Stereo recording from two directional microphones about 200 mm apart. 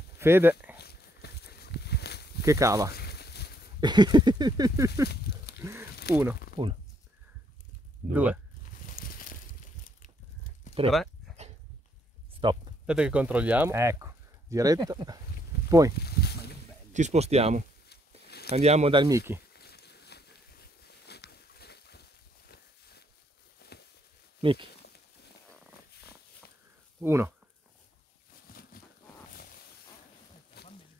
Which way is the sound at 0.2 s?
10° right (ahead or behind).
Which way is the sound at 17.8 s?
55° left (ahead or behind).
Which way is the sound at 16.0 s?
55° left (ahead or behind).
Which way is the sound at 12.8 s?
5° right (ahead or behind).